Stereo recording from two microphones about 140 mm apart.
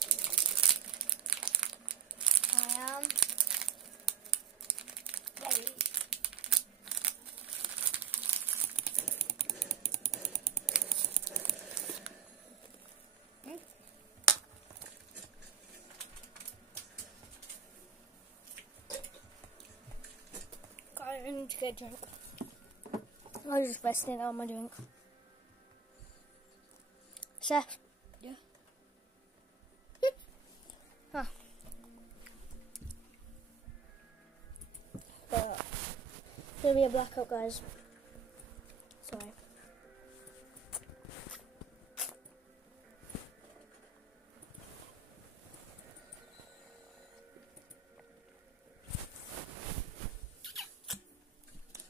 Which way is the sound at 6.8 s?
5° right (ahead or behind).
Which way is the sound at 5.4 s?
5° right (ahead or behind).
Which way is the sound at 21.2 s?
30° left (ahead or behind).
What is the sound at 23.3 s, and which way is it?
A woman's voice, 15° left (ahead or behind).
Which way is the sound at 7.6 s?
10° right (ahead or behind).